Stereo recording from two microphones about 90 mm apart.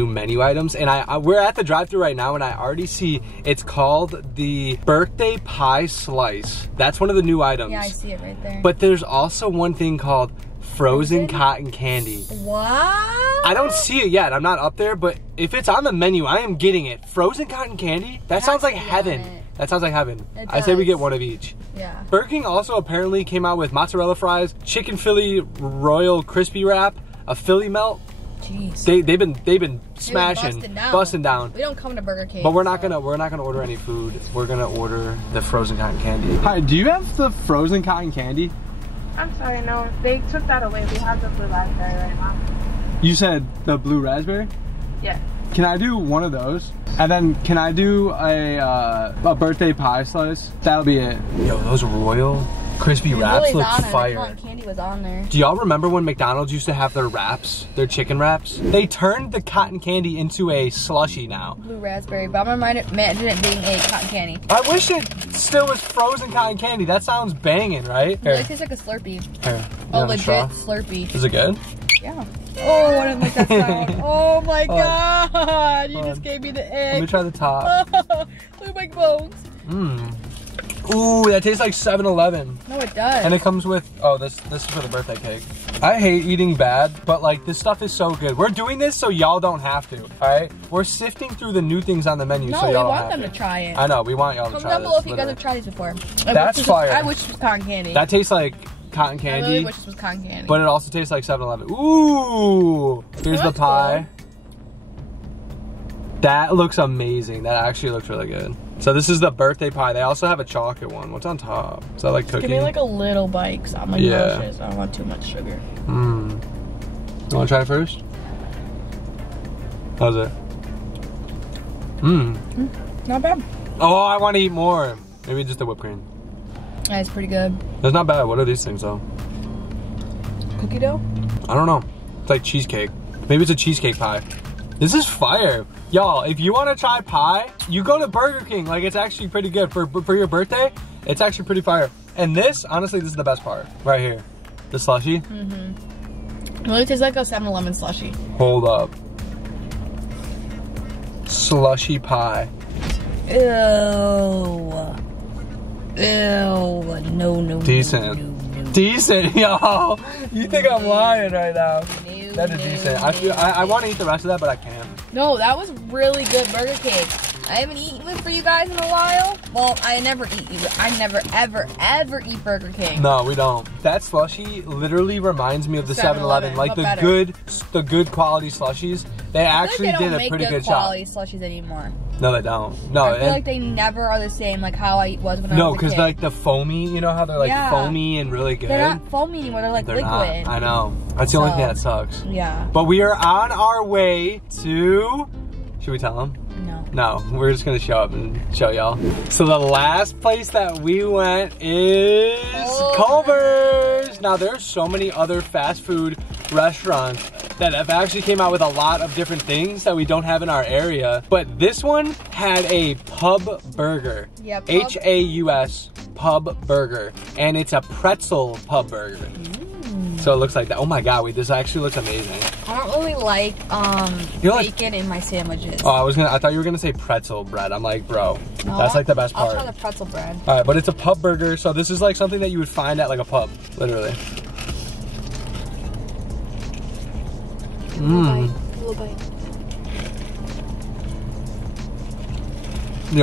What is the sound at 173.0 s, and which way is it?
Speech, 20° left (ahead or behind).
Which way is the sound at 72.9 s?
20° right (ahead or behind).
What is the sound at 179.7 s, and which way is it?
A woman's voice, 25° right (ahead or behind).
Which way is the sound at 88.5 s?
15° left (ahead or behind).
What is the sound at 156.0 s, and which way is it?
Speech, 20° right (ahead or behind).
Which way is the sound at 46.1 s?
20° left (ahead or behind).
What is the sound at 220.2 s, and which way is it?
Speech, 20° left (ahead or behind).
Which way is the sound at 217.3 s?
15° left (ahead or behind).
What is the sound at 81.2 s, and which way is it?
Speech, 15° left (ahead or behind).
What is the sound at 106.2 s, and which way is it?
Speech, 20° left (ahead or behind).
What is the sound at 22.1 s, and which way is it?
Speech, 15° left (ahead or behind).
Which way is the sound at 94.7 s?
25° right (ahead or behind).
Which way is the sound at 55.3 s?
15° left (ahead or behind).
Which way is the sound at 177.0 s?
20° left (ahead or behind).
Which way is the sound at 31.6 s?
25° right (ahead or behind).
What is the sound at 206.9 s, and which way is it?
Speech, 20° left (ahead or behind).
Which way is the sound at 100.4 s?
15° left (ahead or behind).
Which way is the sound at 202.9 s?
15° left (ahead or behind).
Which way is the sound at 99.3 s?
20° right (ahead or behind).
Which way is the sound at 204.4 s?
20° left (ahead or behind).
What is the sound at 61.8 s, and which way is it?
Speech, 25° right (ahead or behind).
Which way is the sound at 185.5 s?
20° left (ahead or behind).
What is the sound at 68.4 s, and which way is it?
Speech, 20° right (ahead or behind).